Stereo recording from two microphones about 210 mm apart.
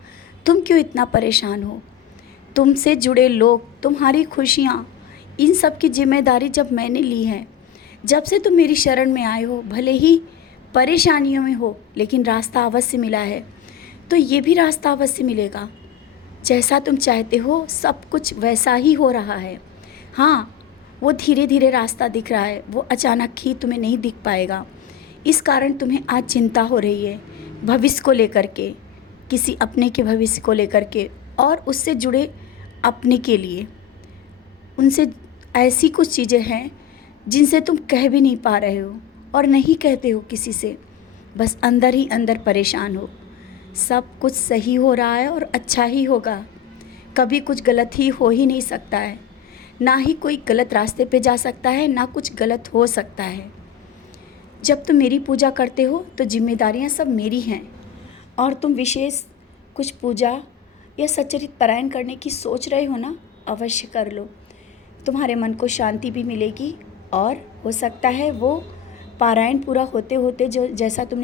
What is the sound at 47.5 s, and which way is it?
A woman's voice, 45° left (ahead or behind).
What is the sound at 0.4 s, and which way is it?
A woman's voice, 45° left (ahead or behind).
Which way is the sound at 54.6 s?
45° left (ahead or behind).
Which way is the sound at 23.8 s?
45° left (ahead or behind).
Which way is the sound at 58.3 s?
30° left (ahead or behind).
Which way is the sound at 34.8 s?
45° left (ahead or behind).